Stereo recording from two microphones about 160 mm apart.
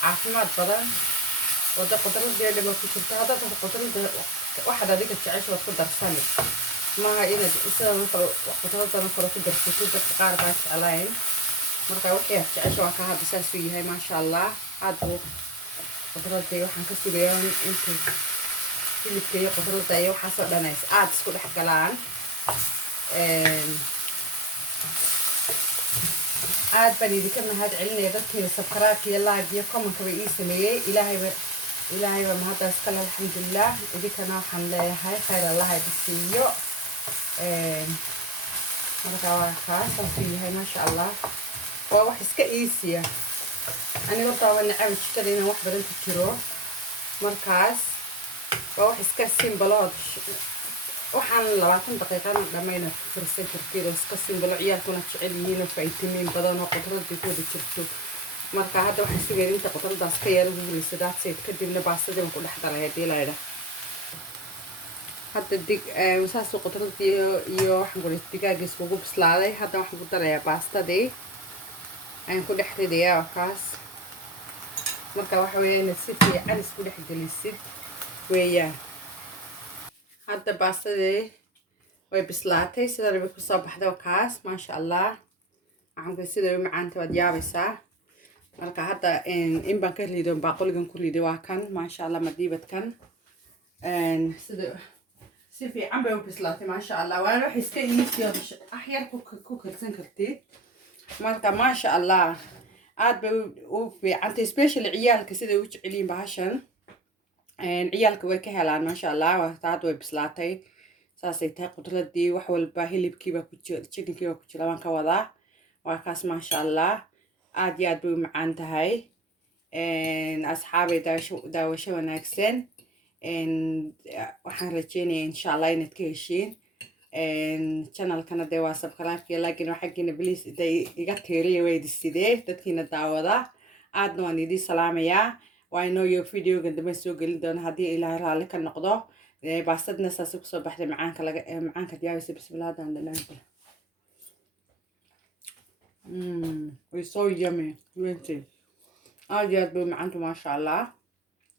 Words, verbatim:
caafimaad badan wada qudradeeda ma ku jirto hada qudradeeda waxa adiga jecesho isku darsani ma ina isla marka qudradeeda marka ku darsato dadka qaar baa jecelayn marka waxa jecesho waxa hada saas u yahay ma sha Allah hada qudradeeda waxaan ka sugayaa inta hilibka iyo qudradeeda waxa soo dhanays aad isku dhex galaan een aad baan idinka mahad celinaya dadkii subscribe iyo like iyo comment ka ii sameeyay ilaahay ilaahay waa mahadaas kale alxamdulillah idinkana waxaan leeyahay khayr Allah idinsiiyo een marka waa kaas oo yahay ma sha Allah waa wax iska easiya aniga taa nacab jikada inaan wax badan ku jiro markaas waa wax iska simple oo waxaan labaatan daqiiqo dhamayna farsan kartid oo iska simple ciyaartuna jecel yihiin faytamiin badan oo qudradeeda ku jirto marka hadda waxaan si weyn inta qudradaas ka yar ugu weysadaad sayd kadibna baasadii ku dhex galay diilayda hadda dig wasaas qudradiyo iyo waxaan qoray digaaga isku bislaaday hadda waxaan ku darayaa baastadii aan ku dhex ridayaa kaas marka waxa weeyaan si fiican isku dhex gelisid weeyaan hadda baastadii way bislaatay sida ay ku soo baxday kaas ma sha Allah waxaan ku sida macaanta wad yaabaysaa marka hadda in baan ka rido baaqoligan ku riday waa kan ma sha Allah madiibadkan een sida si fiican bay u bislaatay ma sha Allah waa wax iska iibsiyo axyar ku karsan kartid marka ma sha Allah aad bay u fiicantay especially ciyaalka sida u jeceliin bahashan een ciyaalka way ka helaan ma sha Allah waa taad way bislaatay saasay tahay qudradii wax walba hilibkiiba ku jira chickenkiiba ku jira waan ka wadaa waa kaas ma sha Allah aad iyo aad bay macaan tahay een asxaabay daawasho wanaagsan een waxaan rajeynayaa insha Allah inaad ka heshiin een channel-kana de waa subscribe iyo like ina xaqiina please iga teeriyo way sidee dadkiina daawada aadna waan idin salaamayaa waa inoo yo video gandama soo gelin doona hadii ilaahay raali ka noqdo baasadna saas ku soo baxday macaanka laga macaanka diyaarisa bismillaah daan dhanaanka mm we so yummy really aad iyo aad bay macaantu ma sha Allah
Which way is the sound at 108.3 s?
55° left (ahead or behind).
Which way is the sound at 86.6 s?
50° left (ahead or behind).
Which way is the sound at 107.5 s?
50° left (ahead or behind).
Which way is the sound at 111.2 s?
55° left (ahead or behind).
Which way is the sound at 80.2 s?
55° left (ahead or behind).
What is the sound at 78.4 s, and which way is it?
Speech, 60° left (ahead or behind).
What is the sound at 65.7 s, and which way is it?
Speech, 70° left (ahead or behind).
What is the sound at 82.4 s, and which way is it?
Speech, 55° left (ahead or behind).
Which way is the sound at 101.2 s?
55° left (ahead or behind).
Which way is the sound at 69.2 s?
65° left (ahead or behind).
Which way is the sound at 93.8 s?
45° left (ahead or behind).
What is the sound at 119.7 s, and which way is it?
Speech, 55° left (ahead or behind).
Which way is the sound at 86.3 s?
50° left (ahead or behind).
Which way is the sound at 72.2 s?
60° left (ahead or behind).